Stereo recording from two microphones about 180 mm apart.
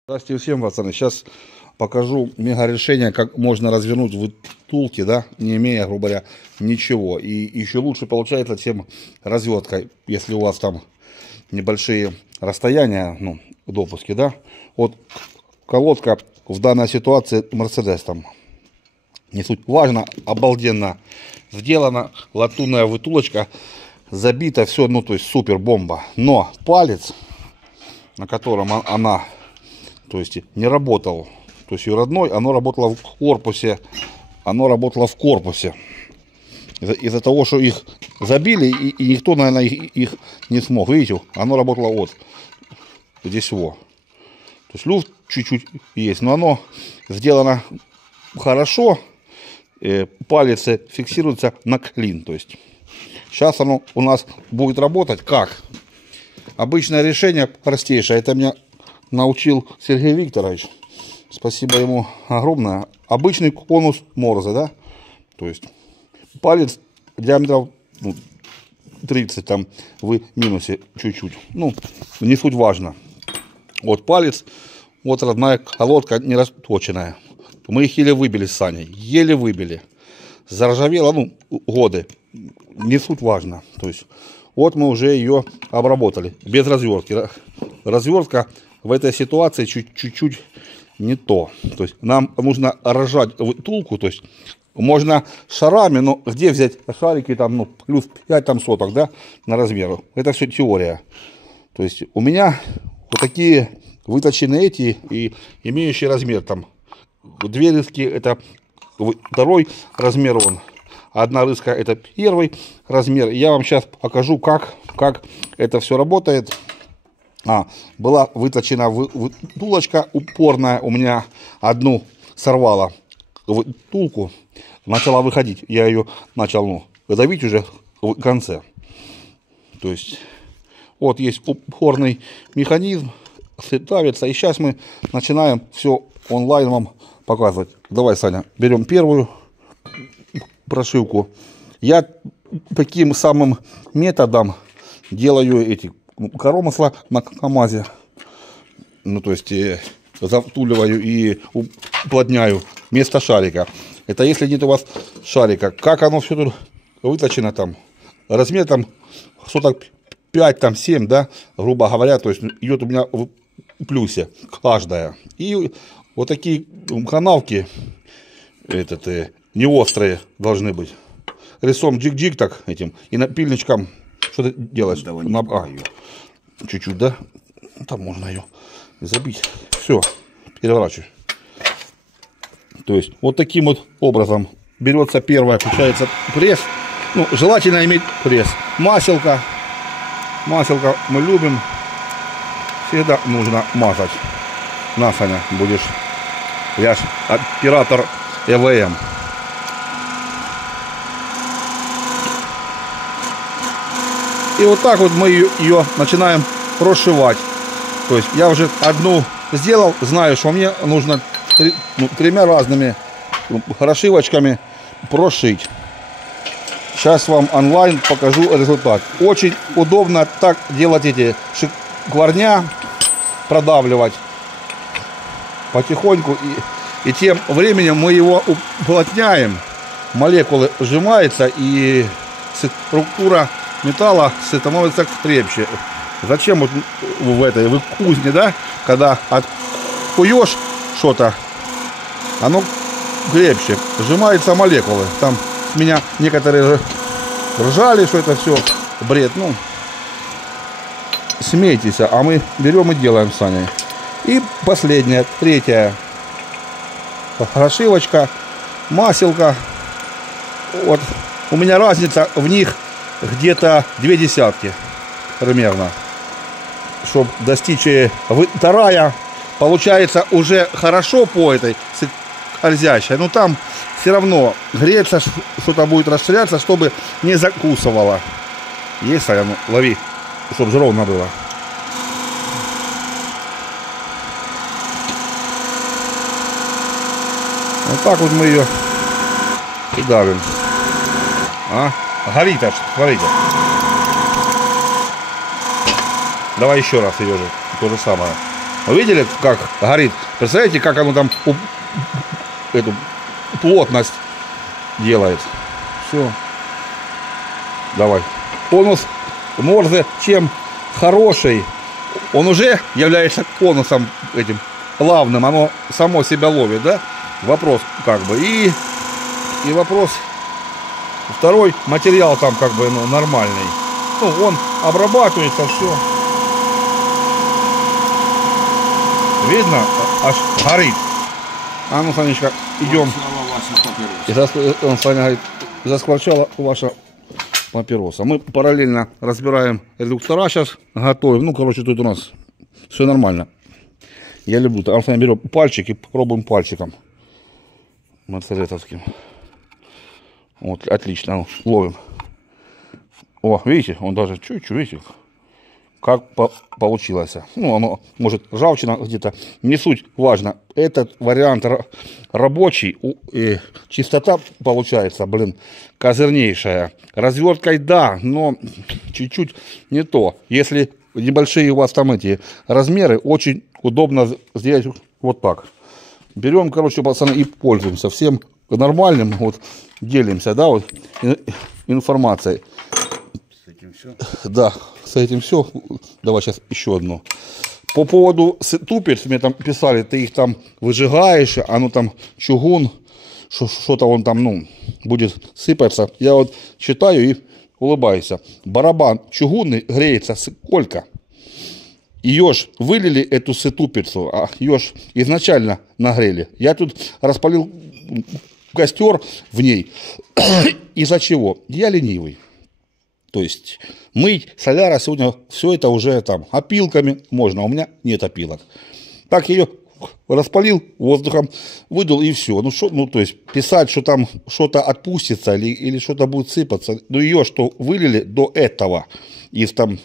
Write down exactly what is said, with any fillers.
Здравствуйте всем, пацаны. Сейчас покажу мега решение, как можно развернуть втулки, да, не имея, грубо говоря, ничего. И еще лучше получается, чем разведка, если у вас там небольшие расстояния, ну, допуски, да. Вот колодка в данной ситуации Мерседес там, не суть важно, обалденно сделана, латунная втулочка, забита, все, ну, то есть супер бомба. Но палец, на котором она, то есть не работал, то есть ее родной, оно работало в корпусе, оно работало в корпусе. Из-за из-за того, что их забили, и, и никто, наверное, их, их не смог. Видите, оно работало вот здесь вот. То есть люфт чуть-чуть есть, но оно сделано хорошо. Э, палец фиксируется на клин. То есть сейчас оно у нас будет работать как? Обычное решение простейшее. Это меня научил Сергей Викторович. Спасибо ему огромное. Обычный конус Морзе, да? То есть палец диаметром, ну, тридцать, там в минусе чуть-чуть. Ну, не суть важно. Вот палец, вот родная колодка не расточенная. Мы их еле выбили с Саней. Еле выбили. Заржавело, ну, годы. Не суть важно. То есть вот мы уже ее обработали. Без развертки. Развертка в этой ситуации чуть-чуть не то. То есть нам нужно рожать втулку. То есть можно шарами, но где взять шарики там, ну, плюс пять там соток, да, на размер. Это все теория. То есть у меня вот такие выточенные эти и имеющие размер там. Две рыски это второй размер, он. Одна рыска это первый размер. Я вам сейчас покажу, как, как это все работает. А, была выточена втулочка упорная у меня, одну сорвала втулку, начала выходить, я ее начал, ну, давить уже в конце. То есть вот есть упорный механизм, ставится, и сейчас мы начинаем все онлайн вам показывать. Давай, Саня, берем первую прошивку. Я таким самым методом делаю эти коромысла на КамАЗе. Ну, то есть э, завтуливаю и уплотняю вместо шарика. Это если нет у вас шарика. Как оно все тут выточено там? Размер там соток пять, там семь, да, грубо говоря. То есть идет у меня в плюсе каждая. И вот такие канавки этот, э, не острые должны быть. Рисом джик-джик так этим. И напильничком. Что ты делаешь? На... А, чуть-чуть, да? Там можно ее забить. Все, переворачиваю. То есть вот таким вот образом берется первая, включается пресс. Ну, желательно иметь пресс. Маселка. Маселка мы любим. Всегда нужно мазать. На, Саня, будешь. Я ж оператор э вэ эм. И вот так вот мы ее, ее начинаем прошивать. То есть я уже одну сделал, знаю, что мне нужно три, ну, тремя разными прошивочками прошить. Сейчас вам онлайн покажу результат. Очень удобно так делать эти шикварня, продавливать потихоньку. И, и тем временем мы его уплотняем. Молекулы сжимаются, и структура металла становится крепче. Зачем вот в этой в кузне, да, когда откуешь что-то, оно крепче, сжимаются молекулы. Там с меня некоторые ржали, что это все бред. Ну, смейтесь, а мы берем и делаем с Саней. И последняя, третья прошивочка, маселка. Вот у меня разница в них где-то две десятки примерно, чтобы достичь. Вторая получается уже хорошо по этой скользящей, но там все равно греется, что-то будет расширяться, чтобы не закусывало. Есть, Саня, ну, лови, чтобы ровно было. Вот так вот мы ее и давим. А? Горит аж, смотрите. Давай еще раз ее же, то же самое. Вы видели, как горит? Представляете, как оно там эту плотность делает? Все. Давай. Конус Морзе чем хороший, он уже является конусом этим плавным, оно само себя ловит, да? Вопрос как бы. И, и вопрос второй, материал там как бы, ну, нормальный. Ну, он обрабатывается, все. Видно? Аж горит. А ну, Санечка, идем. И за, он, Саня говорит, заскворчала ваша папироса. Мы параллельно разбираем редуктора, сейчас готовим. Ну, короче, тут у нас все нормально. Я люблю. А Саня берем пальчик и пробуем пальчиком. Мацеретовским. Вот, отлично. Ловим. О, видите, он даже чуть-чуть, видите, как по получилось. Ну, оно, может, ржавчина где-то, не суть важно. Этот вариант рабочий, и чистота получается, блин, козырнейшая. Разверткой, да, но чуть-чуть не то. Если небольшие у вас там эти размеры, очень удобно сделать вот так. Берем, короче, пацаны, и пользуемся всем нормальным, вот, делимся, да, вот, информацией. С этим все? Да, с этим все. Давай сейчас еще одну. По поводу тупиц, мне там писали, ты их там выжигаешь, а ну там чугун, что-то он там, ну, будет сыпаться. Я вот читаю и улыбаюсь. Барабан чугунный греется сколько? Ее ж вылили, эту сытупицу, а ее ж изначально нагрели. Я тут распалил костер в ней. Из-за чего? Я ленивый. То есть мыть соляра сегодня все это уже там опилками можно, а у меня нет опилок. Так ее распалил воздухом, выдул и все. Ну, шо, ну то есть писать, что там что-то отпустится или, или что-то будет сыпаться. Ну ее что вылили до этого из там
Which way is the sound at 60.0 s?
25° left (ahead or behind).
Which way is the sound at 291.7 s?
5° left (ahead or behind).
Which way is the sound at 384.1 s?
25° right (ahead or behind).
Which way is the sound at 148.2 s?
10° left (ahead or behind).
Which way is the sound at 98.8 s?
5° left (ahead or behind).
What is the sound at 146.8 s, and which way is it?
Speech, centre (ahead or behind).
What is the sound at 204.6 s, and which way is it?
Speech, 5° right (ahead or behind).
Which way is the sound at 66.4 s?
15° left (ahead or behind).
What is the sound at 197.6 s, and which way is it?
Speech, 5° left (ahead or behind).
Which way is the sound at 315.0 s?
5° left (ahead or behind).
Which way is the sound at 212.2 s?
15° left (ahead or behind).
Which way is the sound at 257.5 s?
10° left (ahead or behind).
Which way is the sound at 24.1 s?
15° left (ahead or behind).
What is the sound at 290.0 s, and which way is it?
Speech, 5° left (ahead or behind).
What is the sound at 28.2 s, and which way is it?
Speech, 10° left (ahead or behind).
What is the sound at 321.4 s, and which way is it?
Speech, 10° left (ahead or behind).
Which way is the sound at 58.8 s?
10° left (ahead or behind).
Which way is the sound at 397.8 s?
10° left (ahead or behind).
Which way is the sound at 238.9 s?
10° right (ahead or behind).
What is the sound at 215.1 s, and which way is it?
Speech, 5° right (ahead or behind).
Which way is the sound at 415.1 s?
30° left (ahead or behind).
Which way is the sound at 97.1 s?
10° left (ahead or behind).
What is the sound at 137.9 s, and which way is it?
Speech, 5° left (ahead or behind).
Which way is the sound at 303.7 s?
5° left (ahead or behind).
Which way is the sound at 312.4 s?
5° right (ahead or behind).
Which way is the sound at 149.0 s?
10° right (ahead or behind).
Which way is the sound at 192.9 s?
15° left (ahead or behind).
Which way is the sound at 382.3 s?
10° right (ahead or behind).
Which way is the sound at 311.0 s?
10° left (ahead or behind).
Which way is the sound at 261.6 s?
5° left (ahead or behind).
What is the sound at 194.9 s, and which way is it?
Speech, 20° left (ahead or behind).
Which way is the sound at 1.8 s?
20° left (ahead or behind).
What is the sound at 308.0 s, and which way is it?
Speech, 5° left (ahead or behind).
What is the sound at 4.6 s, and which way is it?
Speech, 30° left (ahead or behind).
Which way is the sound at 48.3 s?
15° left (ahead or behind).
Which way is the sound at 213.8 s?
Centre (ahead or behind).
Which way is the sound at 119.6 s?
20° left (ahead or behind).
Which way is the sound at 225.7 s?
10° left (ahead or behind).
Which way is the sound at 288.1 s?
5° left (ahead or behind).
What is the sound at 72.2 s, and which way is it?
Speech, 5° left (ahead or behind).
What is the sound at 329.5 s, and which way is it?
Speech, 10° left (ahead or behind).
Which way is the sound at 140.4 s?
5° left (ahead or behind).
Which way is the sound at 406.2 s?
25° left (ahead or behind).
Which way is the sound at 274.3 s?
20° left (ahead or behind).